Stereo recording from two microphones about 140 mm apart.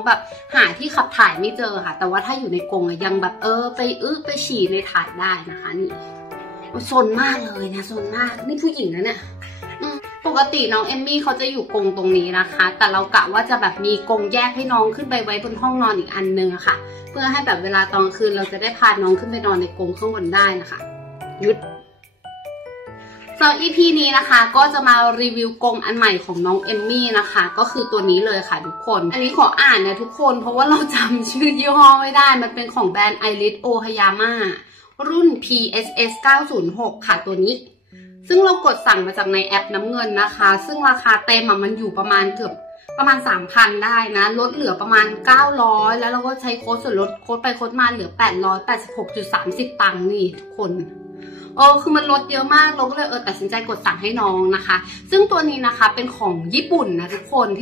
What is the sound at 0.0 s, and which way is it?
A woman's voice, centre (ahead or behind).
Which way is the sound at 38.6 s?
20° left (ahead or behind).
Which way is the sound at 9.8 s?
15° left (ahead or behind).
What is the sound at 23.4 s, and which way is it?
A woman's voice, 10° left (ahead or behind).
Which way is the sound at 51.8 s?
10° left (ahead or behind).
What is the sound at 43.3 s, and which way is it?
Speech, 10° left (ahead or behind).